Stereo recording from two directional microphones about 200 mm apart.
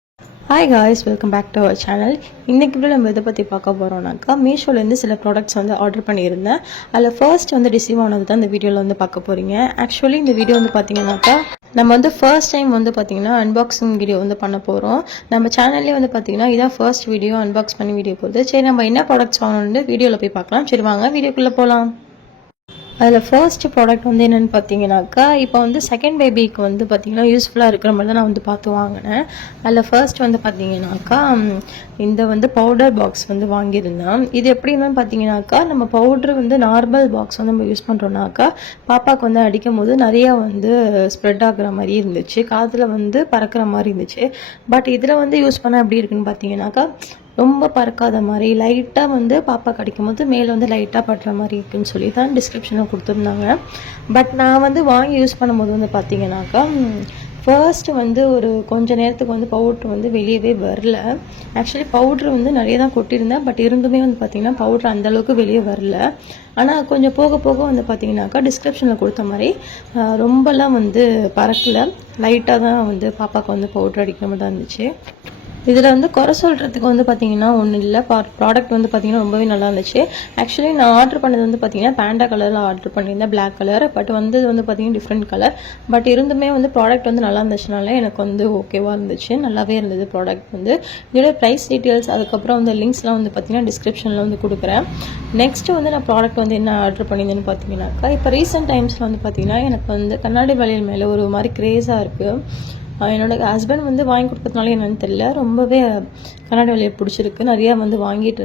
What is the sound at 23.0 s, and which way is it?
A woman's voice, 45° left (ahead or behind).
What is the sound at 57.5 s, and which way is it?
A woman's voice, 35° left (ahead or behind).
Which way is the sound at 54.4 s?
40° left (ahead or behind).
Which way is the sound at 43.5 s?
45° left (ahead or behind).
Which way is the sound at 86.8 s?
35° left (ahead or behind).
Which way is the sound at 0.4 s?
40° left (ahead or behind).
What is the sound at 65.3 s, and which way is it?
A woman's voice, 35° left (ahead or behind).